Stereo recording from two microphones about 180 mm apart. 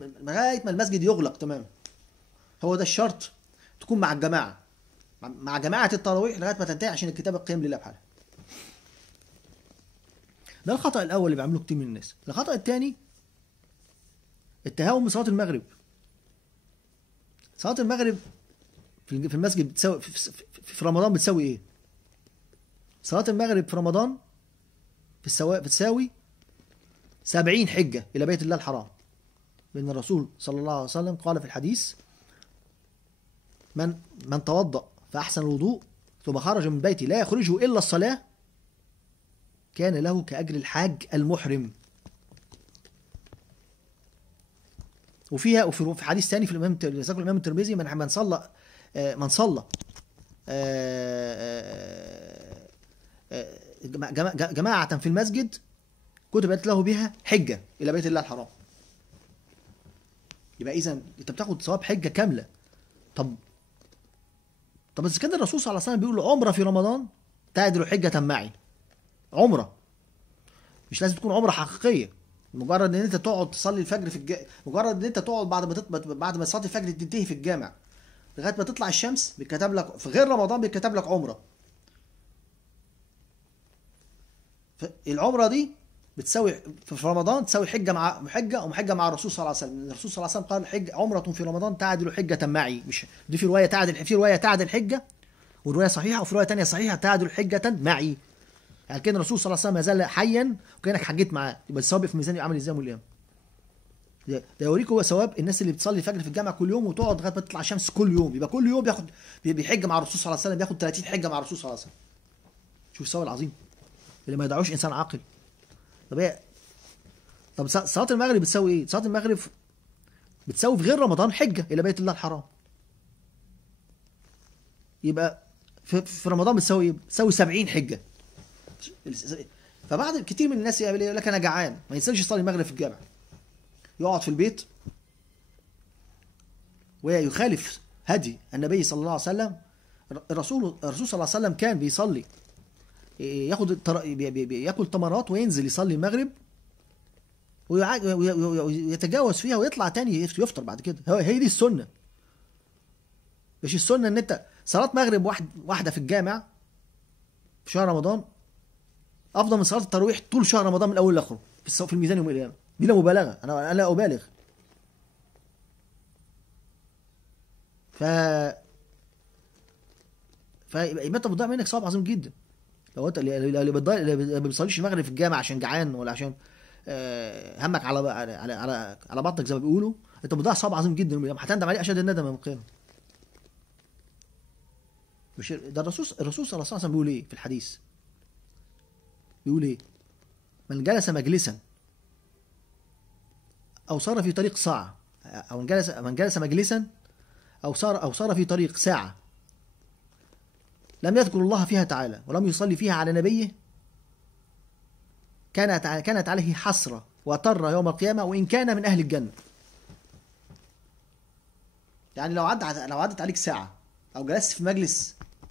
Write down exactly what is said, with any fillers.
لغايه ما المسجد يغلق تماما. هو ده الشرط، تكون مع الجماعه، مع جماعه التراويح لغايه ما تنتهي عشان الكتابه القيام لله بحالها. ده الخطأ الأول اللي بيعمله كتير من الناس. الخطأ الثاني التهاون بصلاة المغرب. صلاة المغرب في المسجد بتساوي في رمضان بتساوي ايه؟ صلاة المغرب في رمضان في السوا... بتساوي سبعين حجة إلى بيت الله الحرام. لأن الرسول صلى الله عليه وسلم قال في الحديث: من من توضأ فأحسن الوضوء ثم خرج من بيته لا يخرجه إلا الصلاة كان له كأجر الحاج المحرم. وفيها وفي حديث ثاني في الإمام الإمام الترمذي: من من صلى من صلى جماعة في المسجد كتبت له بها حجة إلى بيت الله الحرام. يبقى إذا أنت بتاخد ثواب حجة كاملة. طب طب إذا كان الرسول صلى الله عليه وسلم بيقول عمرة في رمضان تعدل حجة معي، عمرة مش لازم تكون عمرة حقيقية، مجرد ان انت تقعد تصلي الفجر في الج... مجرد ان انت تقعد بعد ما تط... بعد ما صلاه الفجر تنتهي في الجامع لغايه ما تطلع الشمس بيتكتب لك في غير رمضان بيتكتب لك عمره. العمره دي بتساوي في رمضان تساوي حجه مع حجه ومحجه مع الرسول صلى الله عليه وسلم. الرسول صلى الله عليه وسلم قال: حج عمره في رمضان تعدل حجه معي. مش دي في روايه تعدل في روايه تعدل حجه وروايه صحيحه وفي روايه ثانيه صحيحه تعدل حجه معي. يعني كان الرسول صلى الله عليه وسلم ما زال حيا وكانك حجيت معاه، يبقى الثواب في ميزان عامل ازاي يوم القيامه. ده يوريك هو ثواب الناس اللي بتصلي الفجر في الجامع كل يوم وتقعد لغايه ما تطلع الشمس كل يوم، يبقى كل يوم بياخد بيحج مع الرسول صلى الله عليه وسلم، بياخد ثلاثين حجه مع الرسول صلى الله عليه وسلم. شوف الثواب العظيم اللي ما يدعوش انسان عاقل. طب ايه؟ طب صلاه المغرب بتساوي ايه؟ صلاه المغرب بتساوي في غير رمضان حجه الى بيت الله الحرام. يبقى في, في رمضان بتساوي ايه؟ بتساوي سبعين حجه. فبعد كتير من الناس يقول لك انا جعان، ما ينساش يصلي المغرب في الجامع، يقعد في البيت ويخالف هدي النبي صلى الله عليه وسلم. الرسول الرسول صلى الله عليه وسلم كان بيصلي ياخد ياكل تمرات وينزل يصلي المغرب ويتجاوز فيها ويطلع تاني يفطر بعد كده. هي دي السنه، مش السنه ان انت صلاه مغرب واحد واحده في الجامع في شهر رمضان افضل من صلاه التراويح طول شهر رمضان من اول لاخره في الميزان يوم القيامه. دي لا مبالغه، انا لا ابالغ. ف فيبقى انت بتضيع منك ثواب عظيم جدا لو انت اللي بتضيع اللي ما بيصليش المغرب في الجامع عشان جعان ولا عشان همك على على على على بطنك زي ما بيقولوا، انت بتضيع ثواب عظيم جدا يوم القيامه، هتندم عليه اشد الندم يوم القيامه. مش ده الرسول الرسول صلى الله عليه وسلم بيقول ايه في الحديث؟ بيقول ايه؟ من جلس مجلسا او صار في طريق ساعه او من جلس من جلس مجلسا او صار او صار في طريق ساعه لم يذكر الله فيها تعالى ولم يصلي فيها على نبيه كانت كانت عليه حسره وطر يوم القيامه وان كان من اهل الجنه. يعني لو عدت لو عدت عليك ساعه او جلست في مجلس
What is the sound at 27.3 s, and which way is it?
A man's voice, 5° right (ahead or behind).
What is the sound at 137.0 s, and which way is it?
Speech, centre (ahead or behind).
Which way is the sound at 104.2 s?
5° right (ahead or behind).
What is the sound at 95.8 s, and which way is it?
Speech, 5° right (ahead or behind).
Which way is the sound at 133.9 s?
Centre (ahead or behind).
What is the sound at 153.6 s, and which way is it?
Speech, 5° right (ahead or behind).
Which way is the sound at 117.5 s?
10° right (ahead or behind).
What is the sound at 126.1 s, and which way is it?
Speech, 5° right (ahead or behind).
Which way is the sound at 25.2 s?
5° right (ahead or behind).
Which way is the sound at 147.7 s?
5° right (ahead or behind).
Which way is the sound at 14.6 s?
5° right (ahead or behind).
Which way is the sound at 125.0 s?
5° right (ahead or behind).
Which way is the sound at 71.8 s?
5° right (ahead or behind).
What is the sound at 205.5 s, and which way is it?
Speech, 5° right (ahead or behind).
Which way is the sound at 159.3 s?
5° right (ahead or behind).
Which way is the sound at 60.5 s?
Centre (ahead or behind).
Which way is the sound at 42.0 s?
15° left (ahead or behind).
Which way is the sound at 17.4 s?
5° right (ahead or behind).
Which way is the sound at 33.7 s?
5° right (ahead or behind).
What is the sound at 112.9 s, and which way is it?
Speech, 5° right (ahead or behind).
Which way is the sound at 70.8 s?
5° right (ahead or behind).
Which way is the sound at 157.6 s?
5° right (ahead or behind).